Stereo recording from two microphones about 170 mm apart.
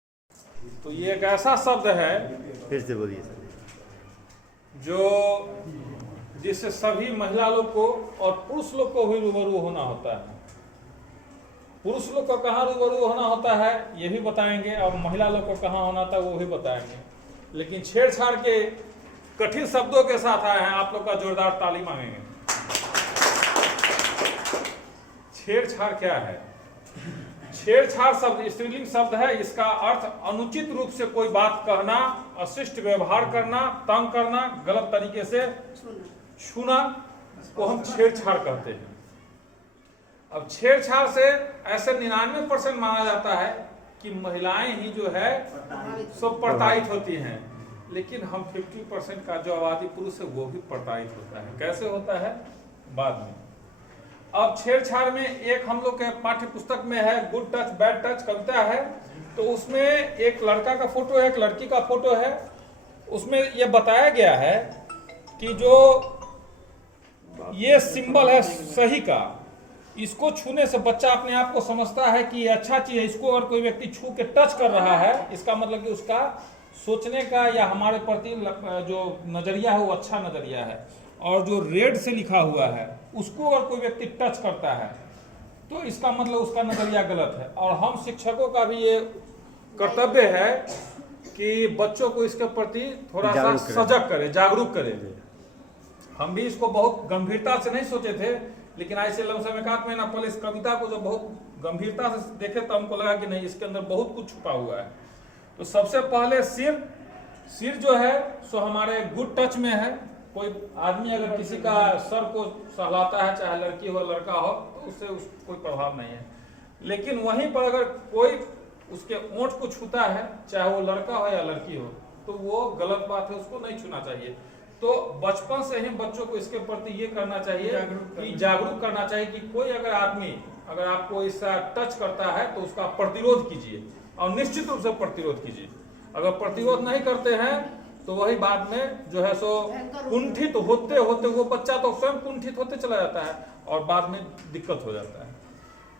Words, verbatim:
तो ये एक ऐसा शब्द है, फिर से बोलिए सर, जो जिससे सभी महिला लोग को और पुरुष लोग को भी रूबरू होना होता है। पुरुष लोग को कहाँ रूबरू होना होता है ये भी बताएंगे, और महिला लोग को कहाँ होना था वो भी बताएंगे। लेकिन छेड़छाड़ के कठिन शब्दों के साथ आए हैं, आप लोग का जोरदार ताली मांगेंगे। छेड़छाड़ क्या है? छेड़छाड़ शब्द स्त्रीलिंग शब्द है। इसका अर्थ अनुचित रूप से कोई बात कहना, अशिष्ट व्यवहार करना, तंग करना, गलत तरीके से छूना को हम छेड़छाड़ कहते हैं। अब छेड़छाड़ से ऐसे निन्यानवे परसेंट माना जाता है कि महिलाएं ही जो है सब प्रताड़ित होती हैं, लेकिन हम पचास परसेंट का जो आबादी पुरुष है वो भी प्रताड़ित होता है। कैसे होता है बाद में। अब छेड़छाड़ में एक हम लोग के पाठ्य पुस्तक में है गुड टच बैड टच कविता है, तो उसमें एक लड़का का फोटो है, एक लड़की का फोटो है। उसमें यह बताया गया है कि जो ये सिंबल है सही का, इसको छूने से बच्चा अपने आप को समझता है कि ये अच्छा चीज है। इसको अगर कोई व्यक्ति छू के टच कर रहा है, इसका मतलब कि उसका सोचने का या हमारे प्रति जो नजरिया है वो अच्छा नजरिया है। और जो रेड से लिखा हुआ है उसको अगर कोई व्यक्ति टच करता है तो इसका मतलब उसका नजरिया गलत है। और हम शिक्षकों का भी ये कर्तव्य है कि बच्चों को इसके प्रति थोड़ा सा सजग करें, जागरूक करें। हम भी इसको बहुत गंभीरता से नहीं सोचे थे, लेकिन ऐसे लमसम एक आध महीना पहले इस कविता को जब बहुत गंभीरता से देखे तो हमको लगा कि नहीं, इसके अंदर बहुत कुछ छुपा हुआ है। तो सबसे पहले सिर सिर जो है सो हमारे गुड टच में है। कोई आदमी अगर किसी का सर को सहलाता है, चाहे लड़की हो लड़का हो, तो उससे उस कोई प्रभाव नहीं है। लेकिन वहीं पर अगर कोई उसके ओंठ को छूता है, चाहे वो लड़का हो या लड़की हो, तो वो गलत बात है, उसको नहीं छूना चाहिए। तो बचपन से ही बच्चों को इसके प्रति ये करना चाहिए कि जागरूक करना चाहिए कि कोई अगर आदमी अगर आपको इसका टच करता है तो उसका प्रतिरोध कीजिए, और निश्चित रूप से प्रतिरोध कीजिए। अगर प्रतिरोध नहीं करते हैं तो वही बाद में जो है सो कुंठित होते होते वो बच्चा तो स्वयं कुंठित होते चला जाता है और बाद में दिक्कत हो जाता है।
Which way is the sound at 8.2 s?
35° right (ahead or behind).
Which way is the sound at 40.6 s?
15° right (ahead or behind).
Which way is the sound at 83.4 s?
50° right (ahead or behind).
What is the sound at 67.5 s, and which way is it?
A woman's voice, 50° right (ahead or behind).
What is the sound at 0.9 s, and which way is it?
A man's voice, 25° right (ahead or behind).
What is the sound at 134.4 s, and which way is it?
A man's voice, 15° right (ahead or behind).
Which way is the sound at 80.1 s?
45° right (ahead or behind).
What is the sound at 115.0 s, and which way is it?
Speech, 20° right (ahead or behind).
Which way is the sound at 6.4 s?
15° right (ahead or behind).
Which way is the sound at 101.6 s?
10° right (ahead or behind).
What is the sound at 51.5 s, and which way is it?
Speech, 15° right (ahead or behind).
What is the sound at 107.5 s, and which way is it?
A man's voice, 25° right (ahead or behind).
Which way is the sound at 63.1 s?
40° right (ahead or behind).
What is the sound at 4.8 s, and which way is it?
Speech, 15° right (ahead or behind).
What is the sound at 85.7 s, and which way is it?
Speech, 45° right (ahead or behind).